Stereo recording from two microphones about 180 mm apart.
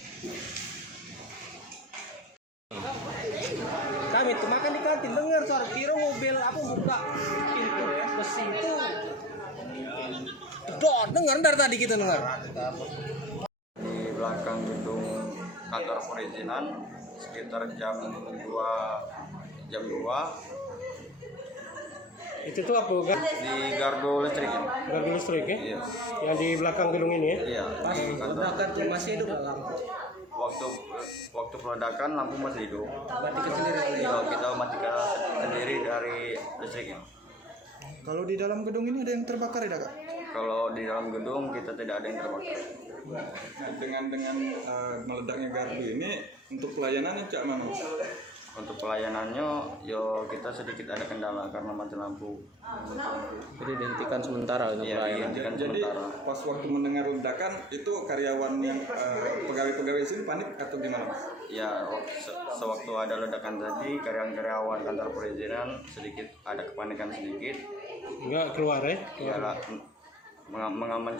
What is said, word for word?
Kami tuh makan di kantin, dengar suara kira mobil apa buka pintu besi itu. Dot, dengar dari tadi kita dengar. Di belakang gedung kantor perizinan sekitar jam dua jam dua. Itu tuh apa? Di gardu listrik. Gardu listrik ya? Iya. Yang di belakang gedung ini ya? Iya. Pas ledakan tuh masih hidup lampu. Waktu waktu peledakan lampu masih hidup. Matikan sendiri. Iya, kita matikan sendiri dari listriknya. Kalau di dalam gedung ini ada yang terbakar ya, Kak? Kalau di dalam gedung kita tidak ada yang terbakar. Dengan dengan uh, meledaknya gardu ini untuk pelayanannya cak mana? Untuk pelayanannya, yo kita sedikit ada kendala karena mati lampu. Jadi dihentikan sementara untuk ya, pelayanan. Jadi sementara. Pas waktu mendengar ledakan itu karyawan yang uh, pegawai-pegawai sini panik atau gimana? Ya, se sewaktu ada ledakan tadi karyawan-karyawan kantor perizinan sedikit ada kepanikan sedikit. Enggak keluar ya? Keluar. Ya, mengamankan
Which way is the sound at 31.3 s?
Centre (ahead or behind).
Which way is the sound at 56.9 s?
70° right (ahead or behind).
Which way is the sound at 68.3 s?
50° left (ahead or behind).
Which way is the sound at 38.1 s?
65° right (ahead or behind).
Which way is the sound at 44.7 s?
70° right (ahead or behind).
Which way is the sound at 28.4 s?
70° right (ahead or behind).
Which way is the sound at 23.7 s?
5° left (ahead or behind).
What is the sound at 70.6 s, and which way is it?
Speech, 5° left (ahead or behind).